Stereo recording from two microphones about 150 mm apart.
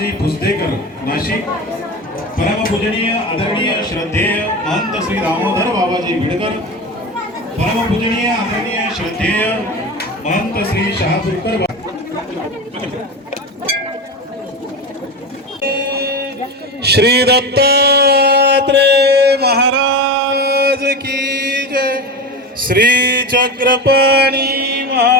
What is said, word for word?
भुसदेकर नाशिक, परमपूजनीय आदरणीय श्रद्धेय महंत श्री दामोदर बाबाजी भिडकर, परमपूजनीय आदरणीय श्रद्धेय महंत श्री शहापूरकर श्री दत्तात्रेय महाराज की जय, श्री चक्रपाणी महाराज।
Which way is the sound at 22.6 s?
75° right (ahead or behind).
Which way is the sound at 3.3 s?
35° left (ahead or behind).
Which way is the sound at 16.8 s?
90° right.